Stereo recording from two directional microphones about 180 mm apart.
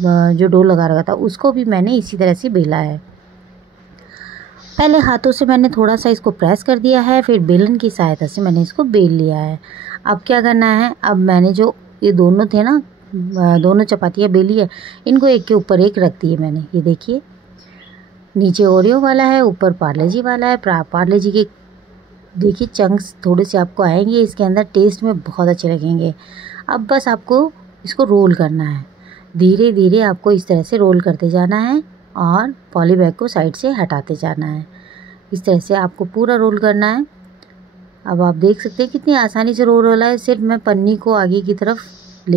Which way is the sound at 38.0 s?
30° right (ahead or behind).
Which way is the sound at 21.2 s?
25° right (ahead or behind).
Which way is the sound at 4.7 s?
35° right (ahead or behind).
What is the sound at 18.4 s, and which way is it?
A woman's voice, 25° right (ahead or behind).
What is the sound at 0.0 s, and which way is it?
A woman's voice, 35° right (ahead or behind).